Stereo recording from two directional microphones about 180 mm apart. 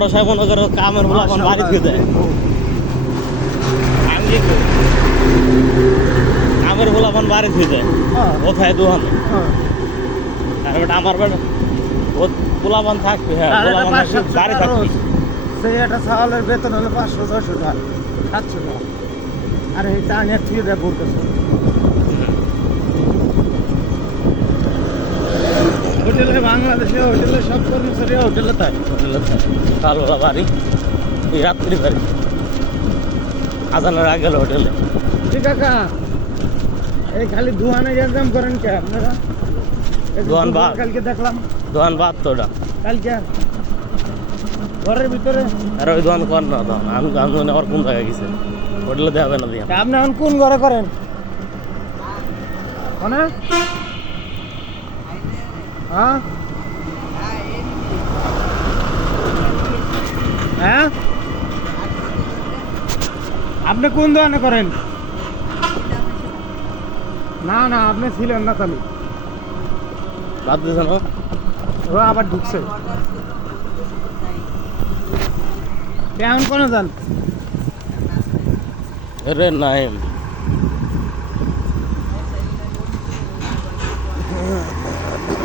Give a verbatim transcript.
সাহেব মনে করো কামের বলে এখন বাড়ি থেকে যায় আমি কামের বলে এখন বাড়ি থেকে যায় কোথায় দোকানে আর বেটা আমার বেটা ও পোলাপান থাকবে হ্যাঁ পোলাপান বাড়ি থাকবে সেই একটা ছাগলের বেতন হলো পাঁচশো ছয়শো টাকা সাতশো টাকা আর এই টানে ঠিক দেয় পড়তেছে হোটেলে বাংলাদেশে হোটেলে সব কর্মচারী হোটেলে থাকে হোটেলে থাকে কালোরা বাড়ি এই রাত্রি বাড়ি আজানের আগে গেল হোটেলে ঠিক কাকা এই খালি দোয়ানে এক্সাম করেন কে আপনারা দোয়ান বাদ কালকে দেখলাম দোয়ান বাদ তো ওটা কালকে ঘরের ভিতরে আর ওই দোয়ান কর না দোয়ান আমি আমি আবার কোন জায়গায় গেছে হোটেলে দেওয়া না দিয়ে আপনি এখন কোন ঘরে করেন মানে হ্যাঁ হ্যাঁ আপনি কোন দোকানে করেন না না আপনি ছিলেন না তাহলে বাদ দিয়েছেন ও আবার ঢুকছে কেমন কোনো যান আরে নাই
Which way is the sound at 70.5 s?
90° left.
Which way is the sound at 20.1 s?
15° left (ahead or behind).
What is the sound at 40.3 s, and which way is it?
A man's voice, 85° left.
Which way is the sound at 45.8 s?
65° left (ahead or behind).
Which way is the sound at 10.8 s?
35° left (ahead or behind).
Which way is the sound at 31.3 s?
90° left.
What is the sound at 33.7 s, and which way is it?
A man's voice, 80° left.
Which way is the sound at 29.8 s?
70° left (ahead or behind).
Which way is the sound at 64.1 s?
50° left (ahead or behind).